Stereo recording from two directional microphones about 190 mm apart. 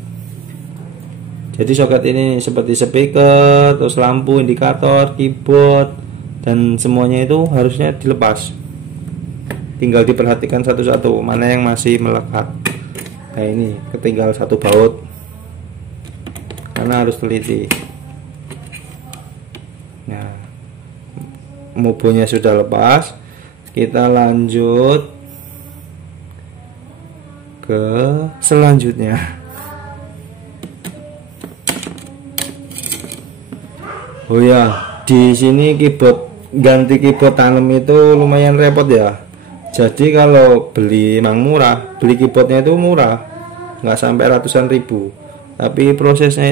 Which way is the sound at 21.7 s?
45° right (ahead or behind).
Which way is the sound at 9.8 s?
50° right (ahead or behind).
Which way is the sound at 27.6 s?
45° right (ahead or behind).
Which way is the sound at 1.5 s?
40° right (ahead or behind).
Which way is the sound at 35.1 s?
50° right (ahead or behind).